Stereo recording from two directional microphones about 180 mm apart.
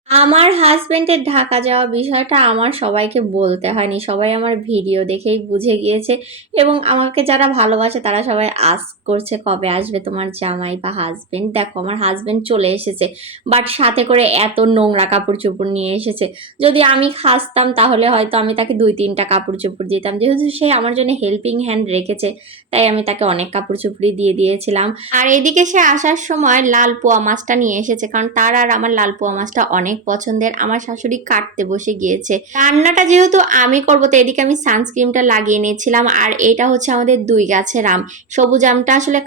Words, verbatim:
আমার হাসব্যান্ডের ঢাকা যাওয়া বিষয়টা আমার সবাইকে বলতে হয়নি। সবাই আমার ভিডিও দেখেই বুঝে গিয়েছে এবং আমাকে যারা ভালোবাসে তারা সবাই আস্ক করছে, "কবে আসবে তোমার জামাই বা হাসব্যান্ড?" দেখো আমার হাসব্যান্ড চলে এসেছে। বাট সাথে করে এত নোংরা কাপড়-চোপড় নিয়ে এসেছে। যদি আমি খাসতাম তাহলে হয়তো আমি তাকে দুই তিন টা কাপড়-চোপড় দিতাম। যেহেতু সে আমার জন্য হেল্পিং হ্যান্ড রেখেছে, তাই আমি তাকে অনেক কাপড়-চোপড়ই দিয়ে দিয়েছিলাম। আর এদিকে সে আসার সময় লাল পোয়া মাছটা নিয়ে এসেছে, কারণ তার আর আমার লাল পোয়া মাছটা অনেক পছন্দের। আমার শাশুড়ি কাটতে বসে গিয়েছে। রান্নাটা যেহেতু আমি করবো, তো এদিকে আমি সানস্ক্রিনটা লাগিয়ে নিয়েছিলাম। আর এটা হচ্ছে আমাদের দুই গাছের আম। সবুজ আমটা আসলে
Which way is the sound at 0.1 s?
35° right (ahead or behind).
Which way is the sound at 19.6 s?
35° right (ahead or behind).